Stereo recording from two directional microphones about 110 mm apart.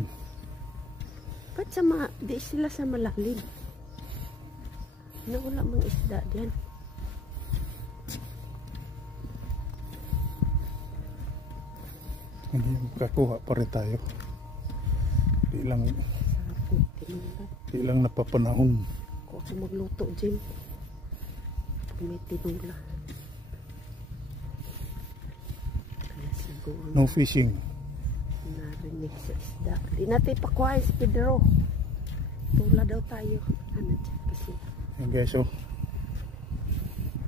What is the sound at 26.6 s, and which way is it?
Speech, 40° right (ahead or behind).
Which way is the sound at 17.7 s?
35° right (ahead or behind).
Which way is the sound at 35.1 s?
40° right (ahead or behind).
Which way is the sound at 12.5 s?
30° right (ahead or behind).